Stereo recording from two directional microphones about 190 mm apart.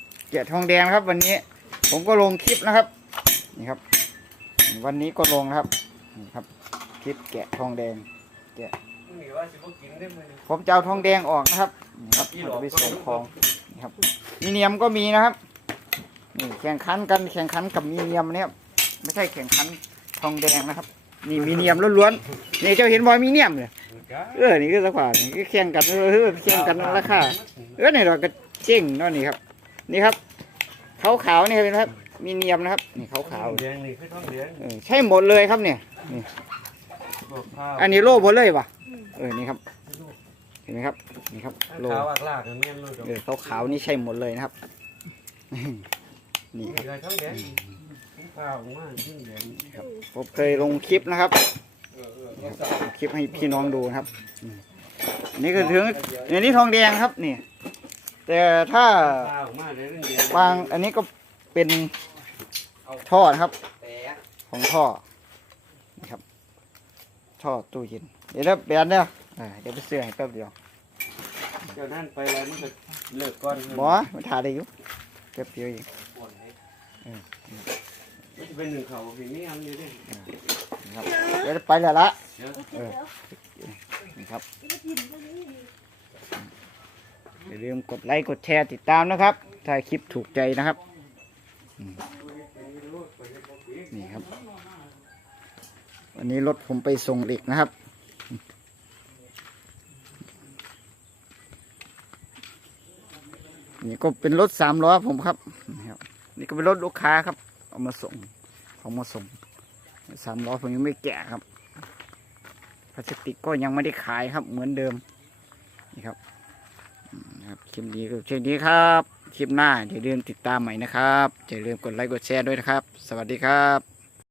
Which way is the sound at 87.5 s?
Centre (ahead or behind).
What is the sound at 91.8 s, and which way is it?
Speech, centre (ahead or behind).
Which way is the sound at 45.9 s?
40° right (ahead or behind).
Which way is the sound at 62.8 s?
5° right (ahead or behind).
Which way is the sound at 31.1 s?
5° right (ahead or behind).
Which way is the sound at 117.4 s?
10° right (ahead or behind).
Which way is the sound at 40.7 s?
Centre (ahead or behind).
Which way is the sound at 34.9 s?
10° right (ahead or behind).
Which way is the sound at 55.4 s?
10° right (ahead or behind).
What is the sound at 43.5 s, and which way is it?
Speech, 10° right (ahead or behind).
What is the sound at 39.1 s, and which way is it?
Speech, 10° right (ahead or behind).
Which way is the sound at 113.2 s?
10° right (ahead or behind).